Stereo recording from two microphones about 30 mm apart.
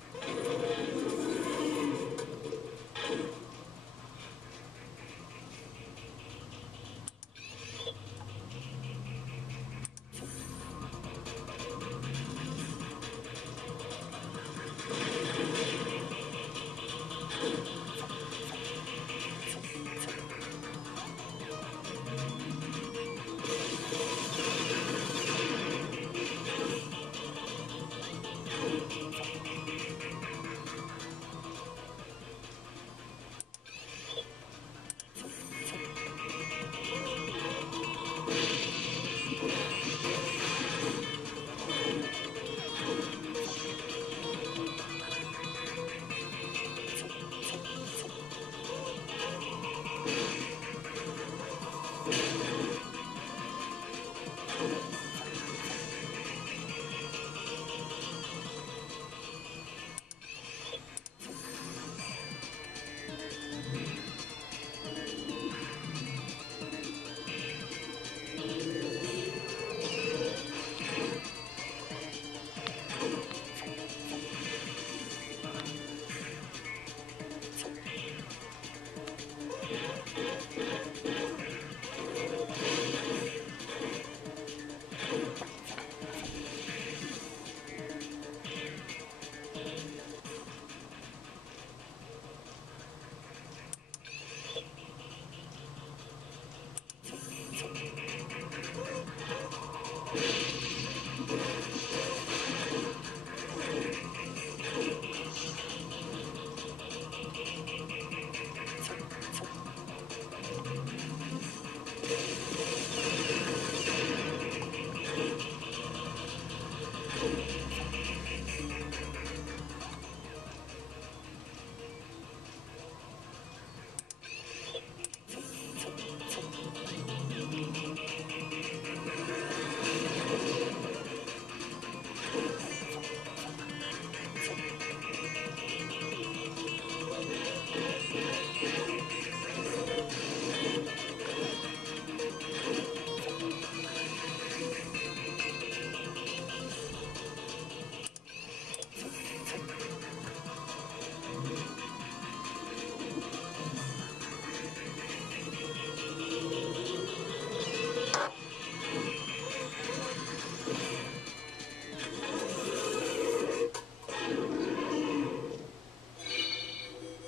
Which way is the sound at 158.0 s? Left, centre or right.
Right.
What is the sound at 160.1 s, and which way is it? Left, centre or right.
Music, left.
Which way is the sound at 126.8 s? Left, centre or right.
Right.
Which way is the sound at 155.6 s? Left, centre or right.
Right.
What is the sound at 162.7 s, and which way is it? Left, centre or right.
Music, left.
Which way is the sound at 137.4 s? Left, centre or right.
Right.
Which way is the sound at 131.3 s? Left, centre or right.
Centre.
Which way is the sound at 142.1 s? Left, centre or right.
Right.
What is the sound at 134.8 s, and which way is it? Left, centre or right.
Music, right.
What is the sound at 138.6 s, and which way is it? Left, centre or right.
Music, centre.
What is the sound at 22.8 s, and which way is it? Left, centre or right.
Music, centre.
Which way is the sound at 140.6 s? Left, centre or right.
Centre.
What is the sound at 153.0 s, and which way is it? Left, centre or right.
Music, left.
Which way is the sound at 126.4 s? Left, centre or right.
Centre.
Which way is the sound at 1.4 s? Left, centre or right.
Centre.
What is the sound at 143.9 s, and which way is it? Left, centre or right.
Music, right.